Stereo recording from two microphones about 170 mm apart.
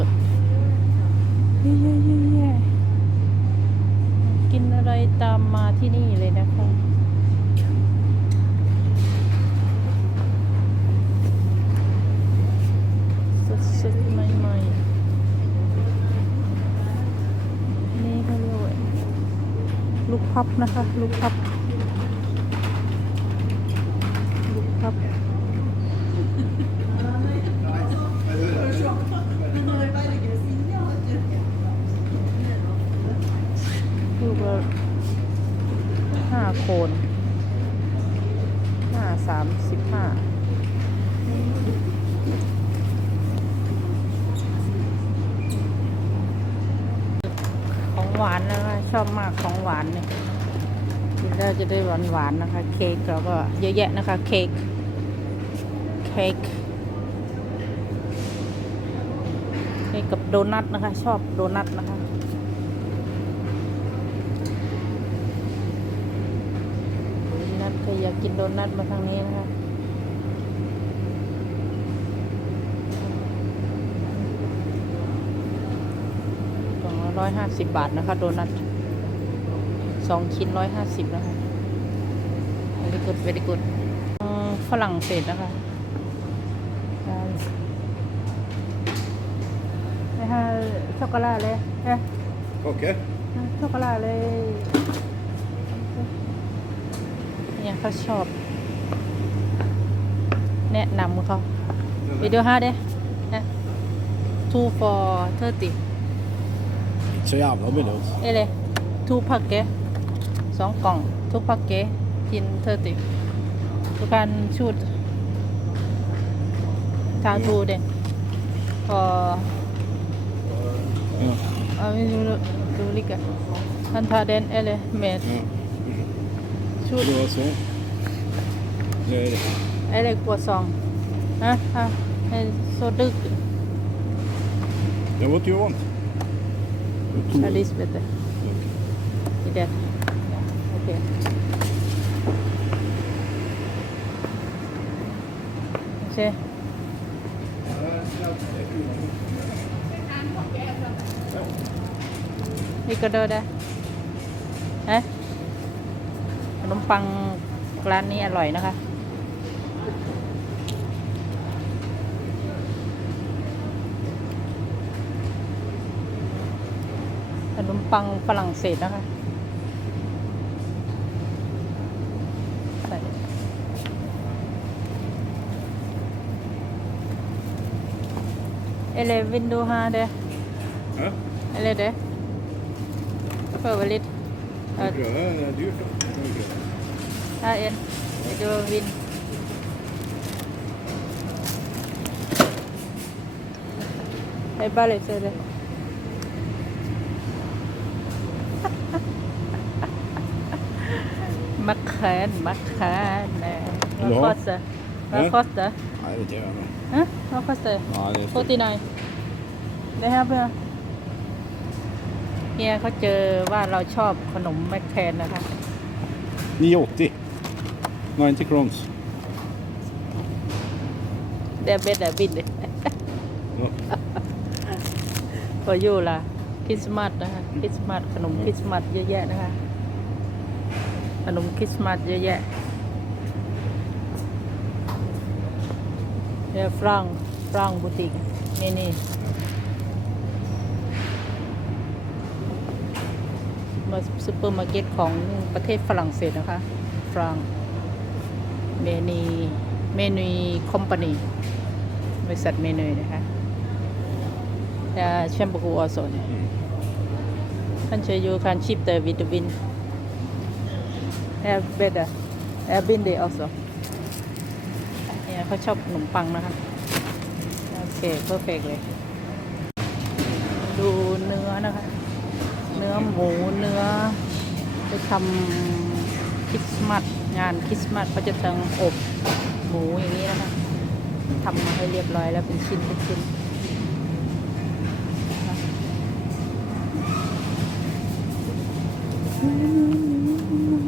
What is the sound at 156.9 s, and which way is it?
A woman's voice, 10° right (ahead or behind).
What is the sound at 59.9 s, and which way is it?
Speech, 10° right (ahead or behind).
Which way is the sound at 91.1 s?
10° left (ahead or behind).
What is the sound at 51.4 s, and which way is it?
Speech, 25° left (ahead or behind).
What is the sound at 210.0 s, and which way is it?
Speech, 15° right (ahead or behind).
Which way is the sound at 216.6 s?
40° left (ahead or behind).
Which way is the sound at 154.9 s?
5° right (ahead or behind).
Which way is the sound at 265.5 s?
5° left (ahead or behind).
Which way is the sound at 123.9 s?
5° left (ahead or behind).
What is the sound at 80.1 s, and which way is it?
Speech, 5° right (ahead or behind).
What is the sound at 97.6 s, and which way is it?
Speech, centre (ahead or behind).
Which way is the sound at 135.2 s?
55° right (ahead or behind).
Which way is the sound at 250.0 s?
Centre (ahead or behind).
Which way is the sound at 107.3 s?
45° right (ahead or behind).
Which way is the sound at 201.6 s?
5° right (ahead or behind).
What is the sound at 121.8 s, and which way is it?
Speech, 5° left (ahead or behind).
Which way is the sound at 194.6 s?
10° left (ahead or behind).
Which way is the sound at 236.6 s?
10° right (ahead or behind).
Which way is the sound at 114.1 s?
5° right (ahead or behind).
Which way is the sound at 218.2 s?
40° left (ahead or behind).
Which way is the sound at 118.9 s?
5° left (ahead or behind).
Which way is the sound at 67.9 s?
20° right (ahead or behind).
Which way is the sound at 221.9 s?
20° right (ahead or behind).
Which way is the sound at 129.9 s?
10° left (ahead or behind).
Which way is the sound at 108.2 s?
Centre (ahead or behind).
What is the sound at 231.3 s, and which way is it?
Speech, 10° right (ahead or behind).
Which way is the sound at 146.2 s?
10° left (ahead or behind).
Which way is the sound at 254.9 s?
Centre (ahead or behind).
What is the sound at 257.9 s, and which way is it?
A woman's voice, centre (ahead or behind).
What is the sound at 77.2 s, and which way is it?
Speech, 5° right (ahead or behind).